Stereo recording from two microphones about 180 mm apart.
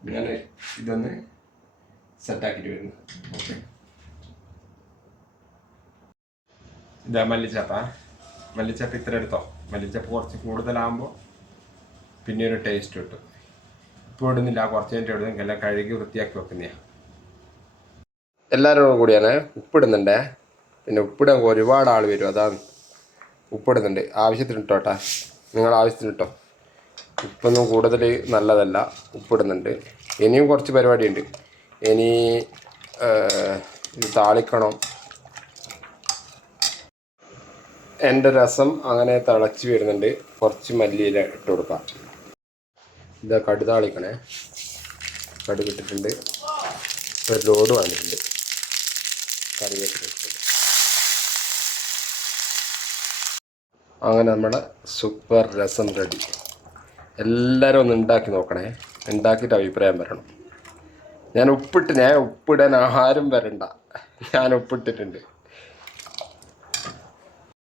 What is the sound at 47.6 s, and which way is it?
Speech, 45° left (ahead or behind).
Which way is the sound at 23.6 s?
Centre (ahead or behind).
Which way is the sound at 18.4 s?
5° left (ahead or behind).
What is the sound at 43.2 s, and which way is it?
Speech, 10° left (ahead or behind).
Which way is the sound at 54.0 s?
5° left (ahead or behind).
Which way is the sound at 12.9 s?
Centre (ahead or behind).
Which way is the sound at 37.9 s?
10° left (ahead or behind).